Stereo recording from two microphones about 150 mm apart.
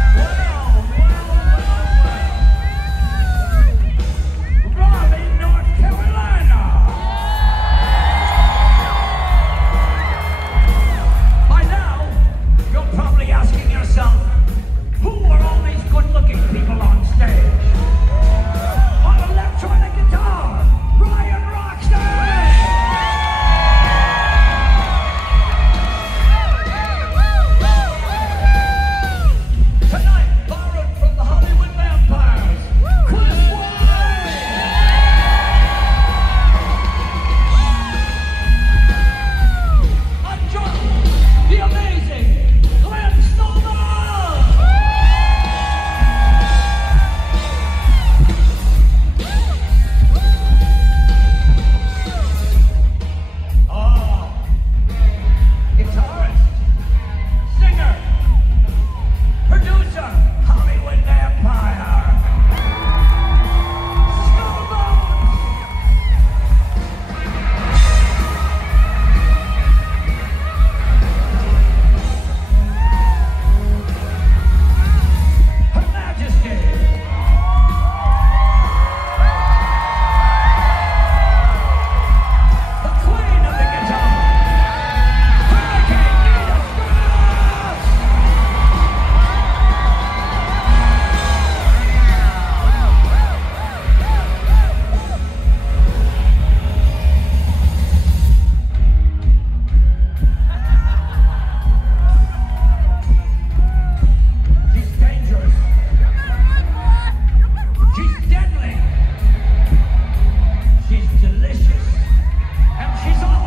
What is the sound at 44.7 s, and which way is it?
Music, centre (ahead or behind).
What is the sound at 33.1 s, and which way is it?
Music, 20° left (ahead or behind).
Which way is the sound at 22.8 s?
5° right (ahead or behind).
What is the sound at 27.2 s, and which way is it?
Music, 5° right (ahead or behind).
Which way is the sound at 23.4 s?
20° left (ahead or behind).